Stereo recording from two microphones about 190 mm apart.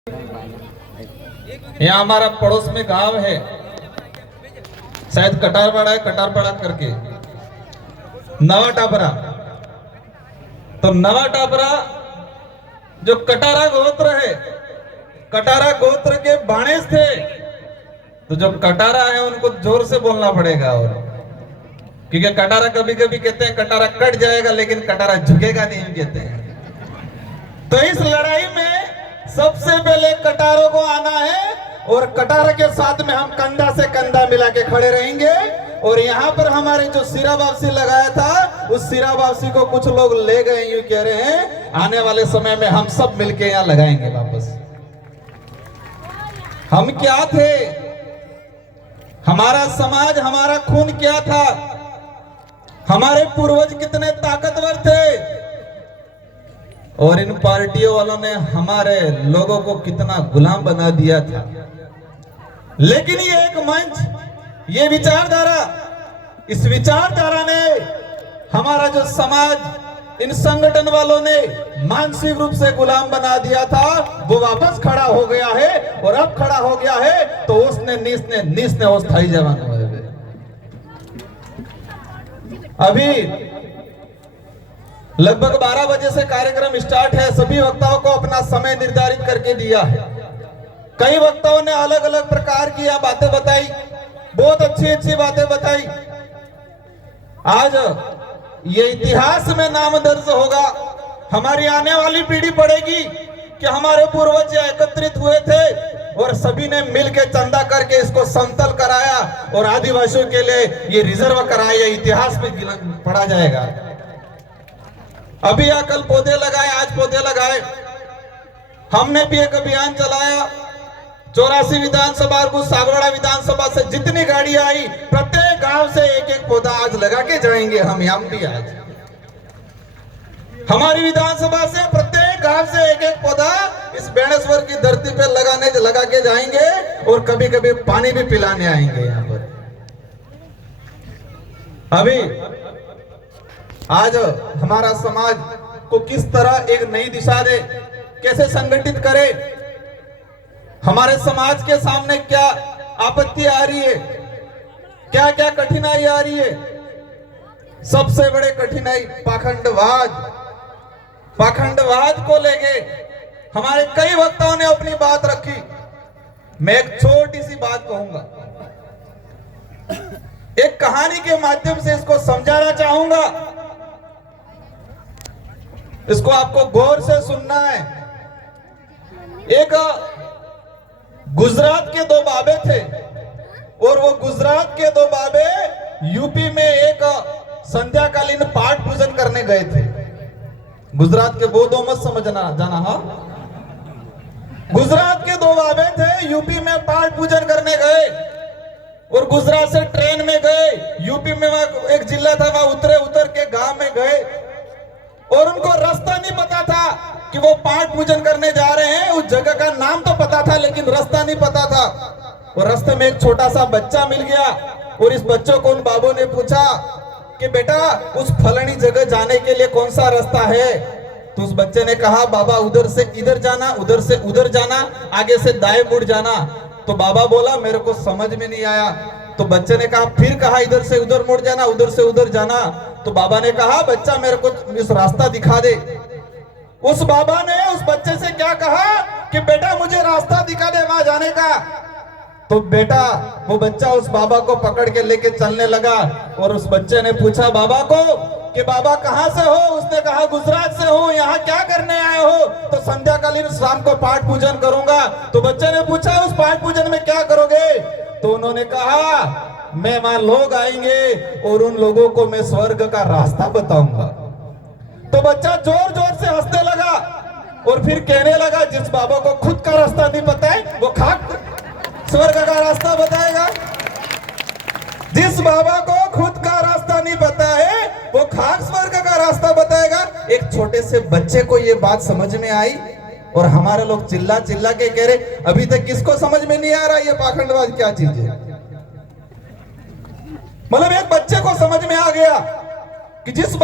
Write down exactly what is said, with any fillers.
यहाँ हमारा पड़ोस में गांव है, शायद कटारपाड़ा है, कटारपाड़ा करके नवा टापरा। तो नवा टापरा जो कटारा गोत्र है, कटारा गोत्र के बाणेश थे। तो जो कटारा है उनको जोर से बोलना पड़ेगा, और क्योंकि कटारा कभी कभी कहते हैं कटारा कट जाएगा लेकिन कटारा झुकेगा नहीं कहते हैं। तो इस लड़ाई में सबसे पहले कटारों को आना है और कटारा के साथ में हम कंधा से कंधा मिला के खड़े रहेंगे। और यहाँ पर हमारे जो सिरा वापसी लगाया था उस सिरा वापसी को कुछ लोग ले गए, यूं कह रहे हैं आने वाले समय में हम सब मिलके यहाँ लगाएंगे वापस। हम क्या थे, हमारा समाज, हमारा खून क्या था, हमारे पूर्वज कितने ताकतवर थे, और इन पार्टियों वालों ने हमारे लोगों को कितना गुलाम बना दिया था। लेकिन ये एक मंच, ये विचारधारा, इस विचारधारा ने हमारा जो समाज, इन संगठन वालों ने मानसिक रूप से गुलाम बना दिया था, वो वापस खड़ा हो गया है। और अब खड़ा हो गया है तो उसने निसने निसने अस्थायी जवान हुए। अभी लगभग बारह बजे से कार्यक्रम स्टार्ट है। सभी वक्ताओं को अपना समय निर्धारित करके दिया है। कई वक्ताओं ने अलग अलग प्रकार की यह बातें बताई, बहुत अच्छी अच्छी बातें बताई। आज ये इतिहास में नाम दर्ज होगा, हमारी आने वाली पीढ़ी पढ़ेगी कि हमारे पूर्वज एकत्रित हुए थे और सभी ने मिलकर चंदा करके इसको समतल कराया और आदिवासियों के लिए ये रिजर्व कराया। ये इतिहास में पढ़ा जाएगा। अभी या कल पौधे लगाए, आज पौधे लगाए। हमने भी एक अभियान चलाया। चौरासी विधानसभा को सागवाड़ा विधानसभा से जितनी गाड़ी आई, प्रत्येक गांव से एक एक पौधा आज लगा के जाएंगे हम यहाँ भी। आज हमारी विधानसभा से प्रत्येक गांव से एक एक पौधा इस बेणेश्वर की धरती पे लगाने लगा के जाएंगे और कभी कभी पानी भी पिलाने आएंगे यहाँ पर। अभी आज हमारा समाज को किस तरह एक नई दिशा दे, कैसे संगठित करे, हमारे समाज के सामने क्या आपत्ति आ रही है, क्या क्या कठिनाई आ रही है। सबसे बड़े कठिनाई पाखंडवाद, पाखंडवाद को लेके हमारे कई वक्ताओं ने अपनी बात रखी। मैं एक छोटी सी बात कहूंगा, एक कहानी के माध्यम से इसको समझाना चाहूंगा। इसको आपको गौर से सुनना है। एक गुजरात के दो बाबे थे और वो गुजरात के दो बाबे यूपी में एक संध्याकालीन पाठ पूजन करने गए थे। गुजरात के वो दो मत समझना जाना, हा गुजरात के दो बाबे थे, यूपी में पाठ पूजन करने गए और गुजरात से ट्रेन में गए। यूपी में वहां एक जिला था, वहां उतरे, उतर के गांव में गए और उनको रास्ता नहीं पता था कि वो पाठ पूजन करने जा रहे हैं। उस जगह का नाम तो पता था लेकिन रास्ता नहीं पता था। और रास्ते में एक छोटा सा बच्चा मिल गया और इस बच्चों को उन बाबों ने पूछा कि बेटा उस फलानी जगह जाने के लिए कौन सा रास्ता है। तो उस बच्चे ने कहा बाबा उधर से इधर जाना, उधर से उधर जाना, आगे से दाएं मुड़ जाना। तो बाबा बोला मेरे को समझ में नहीं आया। तो बच्चे ने कहा, फिर कहा इधर से उधर मुड़ जाना, उधर से उधर जाना। तो बाबा ने कहा बच्चा मेरे को इस रास्ता दिखा दे। उस बाबा ने उस बच्चे से क्या कहा कि बेटा मुझे रास्ता दिखा दे वहां जाने का। तो बेटा वो बच्चा उस बाबा को पकड़ के लेके चलने लगा और उस बच्चे ने पूछा बाबा को कि बाबा कहां से हो। उसने कहा गुजरात से हूं, यहाँ क्या करने आए हो। तो संध्याकालीन शाम को पाठ पूजन करूंगा। तो बच्चे ने पूछा उस पाठ पूजन में क्या करोगे। तो उन्होंने कहा मैं वहां लोग आएंगे और उन लोगों को मैं स्वर्ग का रास्ता बताऊंगा। तो बच्चा जोर जोर से हंसने लगा और फिर कहने लगा जिस बाबा को खुद का रास्ता नहीं पता है वो खाक स्वर्ग का रास्ता बताएगा। जिस बाबा को खुद का रास्ता नहीं पता है वो खाक स्वर्ग का रास्ता बताएगा। एक छोटे से बच्चे को ये बात समझ में आई और हमारे लोग चिल्ला चिल्ला के कह रहे अभी तक किसको समझ में नहीं आ रहा ये पाखंडवाद क्या चीज है। मतलब एक बच्चे को समझ में आ गया कि जिस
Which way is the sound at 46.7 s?
20° right (ahead or behind).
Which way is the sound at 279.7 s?
20° right (ahead or behind).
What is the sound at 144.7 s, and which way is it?
Speech, 20° right (ahead or behind).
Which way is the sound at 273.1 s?
15° right (ahead or behind).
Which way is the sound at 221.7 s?
20° right (ahead or behind).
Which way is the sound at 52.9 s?
20° right (ahead or behind).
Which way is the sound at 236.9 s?
60° left (ahead or behind).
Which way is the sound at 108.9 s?
65° left (ahead or behind).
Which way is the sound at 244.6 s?
20° right (ahead or behind).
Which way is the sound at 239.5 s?
20° right (ahead or behind).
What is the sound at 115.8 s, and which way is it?
A man's voice, 65° left (ahead or behind).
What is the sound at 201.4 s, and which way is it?
A man's voice, 60° left (ahead or behind).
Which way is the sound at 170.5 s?
20° right (ahead or behind).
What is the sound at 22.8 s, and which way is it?
Speech, 65° left (ahead or behind).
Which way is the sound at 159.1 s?
20° right (ahead or behind).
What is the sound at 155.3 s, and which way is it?
Speech, 20° right (ahead or behind).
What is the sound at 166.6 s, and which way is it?
Speech, 20° right (ahead or behind).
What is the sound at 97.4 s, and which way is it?
Music, 20° right (ahead or behind).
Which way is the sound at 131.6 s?
65° left (ahead or behind).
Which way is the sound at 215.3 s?
60° left (ahead or behind).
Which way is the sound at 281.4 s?
60° left (ahead or behind).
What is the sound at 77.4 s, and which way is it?
Speech, 20° right (ahead or behind).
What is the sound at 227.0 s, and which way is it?
A man's voice, 60° left (ahead or behind).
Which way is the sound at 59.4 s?
60° left (ahead or behind).